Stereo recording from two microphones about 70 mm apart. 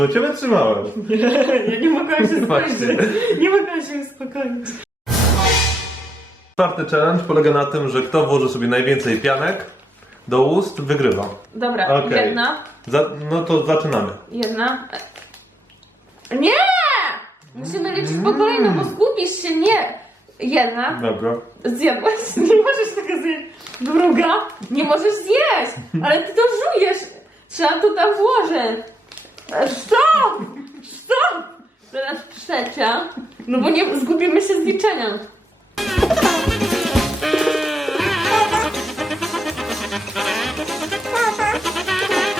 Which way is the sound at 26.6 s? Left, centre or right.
Right.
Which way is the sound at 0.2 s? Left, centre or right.
Right.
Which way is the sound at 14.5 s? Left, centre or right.
Right.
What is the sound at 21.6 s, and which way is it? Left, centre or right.
A woman's voice, centre.